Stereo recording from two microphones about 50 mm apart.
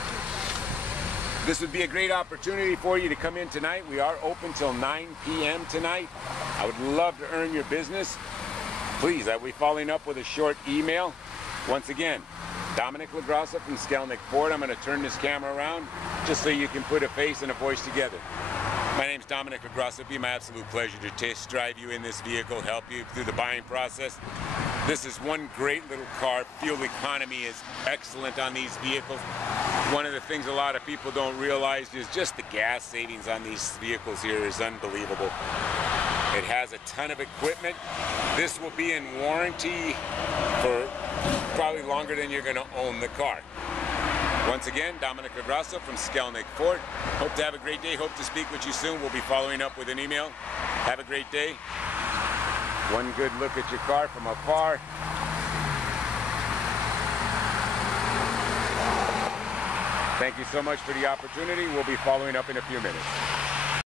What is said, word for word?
This would be a great opportunity for you to come in tonight. We are open till nine P M tonight. I would love to earn your business. Please, I'll be following up with a short email. Once again, Dominic LaGrassa from Skelnick Ford. I'm going to turn this camera around just so you can put a face and a voice together. My name's Dominic LaGrassa. It'd be my absolute pleasure to test drive you in this vehicle, help you through the buying process. This is one great little car. Fuel economy is excellent on these vehicles. One of the things a lot of people don't realize is just the gas savings on these vehicles here is unbelievable. It has a ton of equipment. This will be in warranty for probably longer than you're going to own the car. Once again, Dominic LaGrassa from Skelnick Ford. Hope to have a great day. Hope to speak with you soon. We'll be following up with an email. Have a great day. One good look at your car from afar. Thank you so much for the opportunity. We'll be following up in a few minutes.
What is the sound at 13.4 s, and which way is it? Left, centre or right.
Speech, right.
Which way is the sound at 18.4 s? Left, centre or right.
Left.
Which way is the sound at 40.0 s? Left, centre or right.
Left.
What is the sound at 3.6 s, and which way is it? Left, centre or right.
Speech, right.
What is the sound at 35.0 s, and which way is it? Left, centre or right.
Speech, left.